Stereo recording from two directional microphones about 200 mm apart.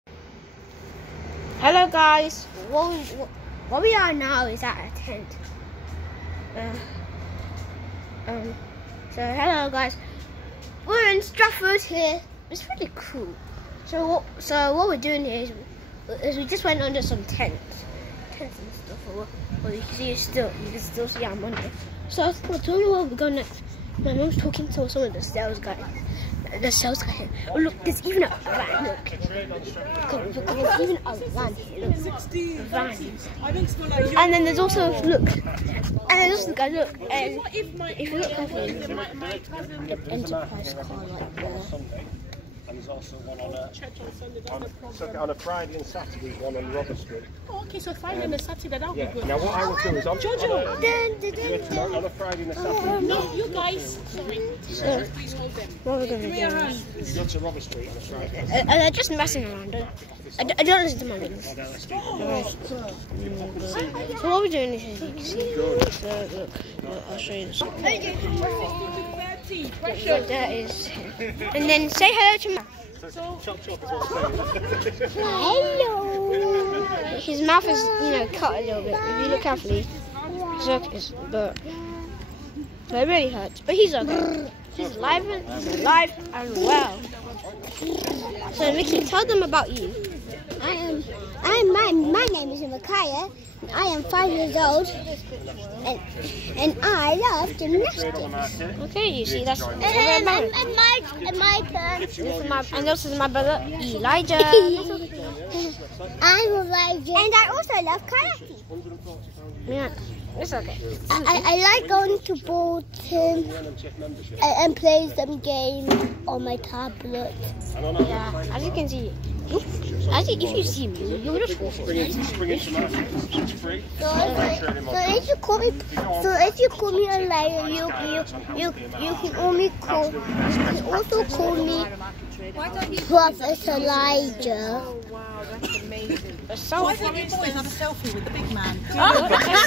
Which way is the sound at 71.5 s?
Centre (ahead or behind).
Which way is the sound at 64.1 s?
Centre (ahead or behind).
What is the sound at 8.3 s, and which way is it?
A child's voice, 15° left (ahead or behind).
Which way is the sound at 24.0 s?
25° left (ahead or behind).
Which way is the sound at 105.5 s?
25° left (ahead or behind).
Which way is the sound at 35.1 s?
10° left (ahead or behind).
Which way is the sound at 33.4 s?
55° right (ahead or behind).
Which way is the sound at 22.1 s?
25° left (ahead or behind).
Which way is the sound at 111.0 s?
25° left (ahead or behind).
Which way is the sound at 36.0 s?
15° left (ahead or behind).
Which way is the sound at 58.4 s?
30° left (ahead or behind).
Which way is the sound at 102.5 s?
Centre (ahead or behind).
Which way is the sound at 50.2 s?
20° left (ahead or behind).